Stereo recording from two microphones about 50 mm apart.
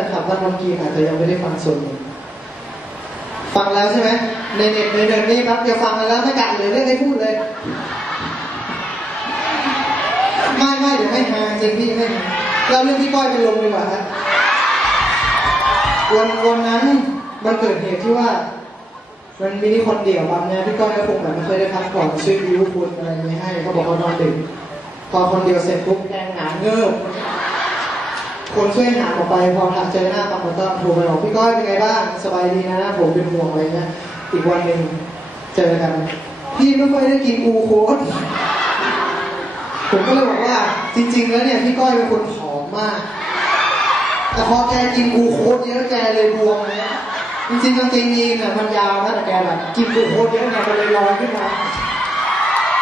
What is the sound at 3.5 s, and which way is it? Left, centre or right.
A woman's voice, centre.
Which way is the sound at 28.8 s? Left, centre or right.
Centre.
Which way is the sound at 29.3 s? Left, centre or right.
Centre.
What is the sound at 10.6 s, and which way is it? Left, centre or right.
A woman's voice, centre.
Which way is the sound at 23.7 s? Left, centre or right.
Centre.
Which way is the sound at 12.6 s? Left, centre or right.
Centre.